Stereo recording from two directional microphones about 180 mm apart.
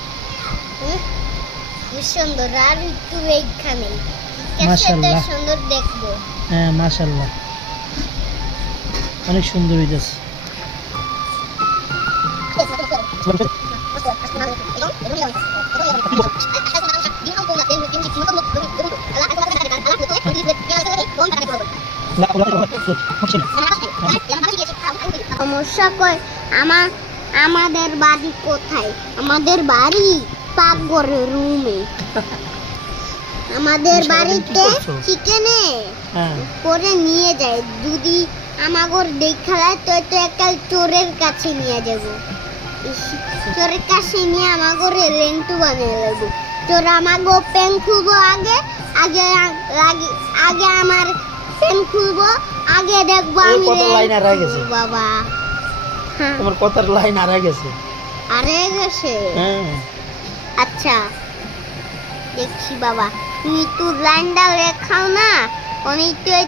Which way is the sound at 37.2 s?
10° right (ahead or behind).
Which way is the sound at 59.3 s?
30° right (ahead or behind).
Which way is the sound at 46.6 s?
10° right (ahead or behind).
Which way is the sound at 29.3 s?
20° right (ahead or behind).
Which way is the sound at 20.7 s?
30° right (ahead or behind).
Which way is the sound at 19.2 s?
20° right (ahead or behind).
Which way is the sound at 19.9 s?
20° right (ahead or behind).